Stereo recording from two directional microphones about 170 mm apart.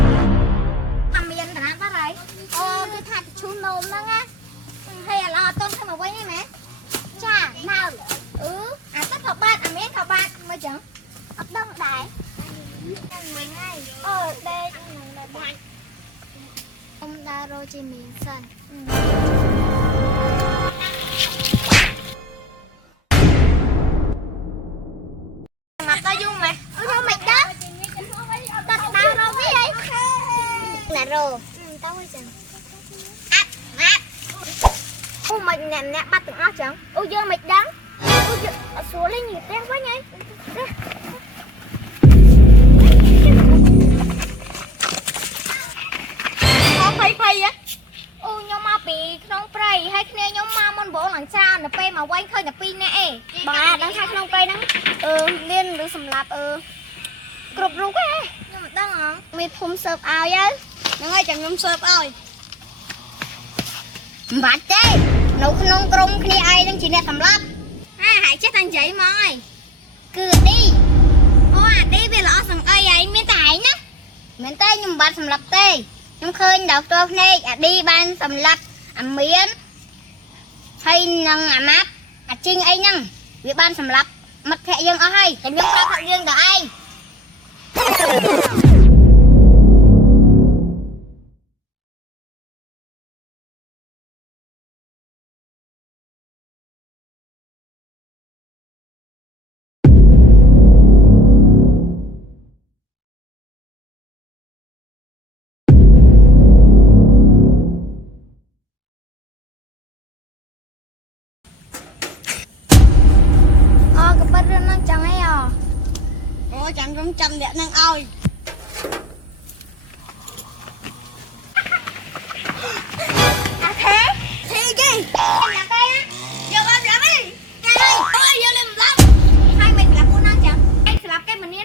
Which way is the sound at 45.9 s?
Centre (ahead or behind).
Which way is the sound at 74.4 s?
15° left (ahead or behind).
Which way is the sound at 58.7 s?
35° right (ahead or behind).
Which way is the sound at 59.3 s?
10° right (ahead or behind).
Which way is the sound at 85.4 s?
30° right (ahead or behind).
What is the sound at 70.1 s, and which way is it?
A child's voice, 5° right (ahead or behind).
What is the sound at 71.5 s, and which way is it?
Speech, 75° right (ahead or behind).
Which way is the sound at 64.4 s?
10° right (ahead or behind).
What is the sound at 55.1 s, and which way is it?
Speech, 15° right (ahead or behind).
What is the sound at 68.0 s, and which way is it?
A child's voice, 75° right (ahead or behind).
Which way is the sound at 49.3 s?
20° right (ahead or behind).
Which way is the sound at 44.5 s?
20° right (ahead or behind).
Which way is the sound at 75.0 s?
Centre (ahead or behind).